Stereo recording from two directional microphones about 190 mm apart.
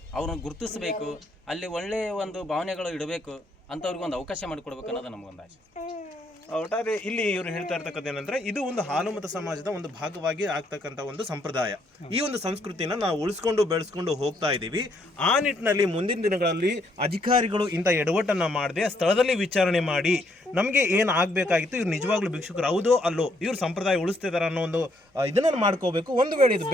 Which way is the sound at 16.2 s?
55° right (ahead or behind).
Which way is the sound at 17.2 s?
25° right (ahead or behind).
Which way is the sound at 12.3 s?
35° right (ahead or behind).